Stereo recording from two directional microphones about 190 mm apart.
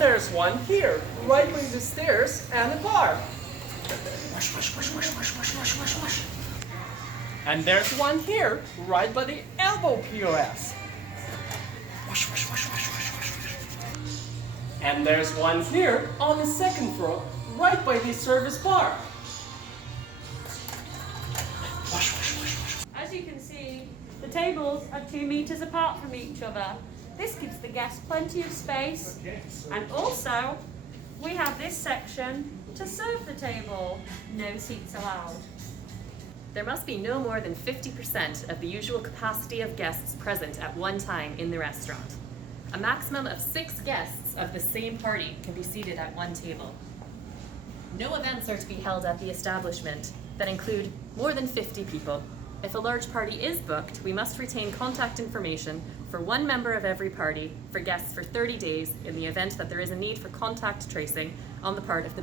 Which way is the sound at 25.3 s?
5° left (ahead or behind).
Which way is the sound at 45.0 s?
45° right (ahead or behind).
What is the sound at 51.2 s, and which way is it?
A woman's voice, 15° right (ahead or behind).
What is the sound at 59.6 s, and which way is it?
A woman's voice, 20° right (ahead or behind).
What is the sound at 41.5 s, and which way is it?
A woman's voice, centre (ahead or behind).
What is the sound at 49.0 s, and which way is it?
A woman's voice, 15° right (ahead or behind).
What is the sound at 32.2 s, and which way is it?
A woman's voice, 10° right (ahead or behind).